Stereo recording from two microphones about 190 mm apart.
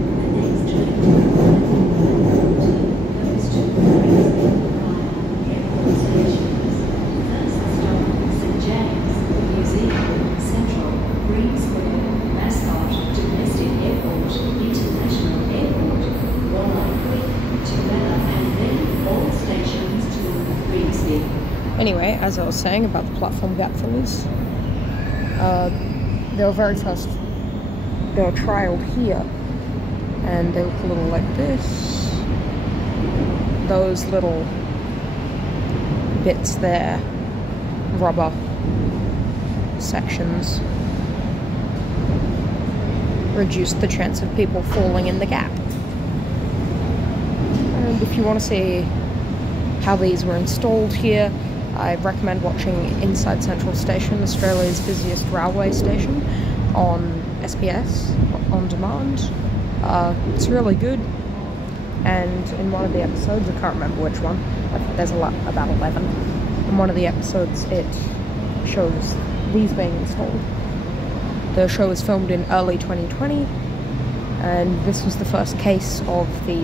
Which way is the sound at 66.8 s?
Centre (ahead or behind).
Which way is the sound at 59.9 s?
Centre (ahead or behind).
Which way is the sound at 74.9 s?
5° left (ahead or behind).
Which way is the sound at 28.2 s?
10° left (ahead or behind).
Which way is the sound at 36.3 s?
5° right (ahead or behind).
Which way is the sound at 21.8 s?
30° left (ahead or behind).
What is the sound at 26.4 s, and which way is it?
Speech, 20° left (ahead or behind).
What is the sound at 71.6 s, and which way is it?
Speech, centre (ahead or behind).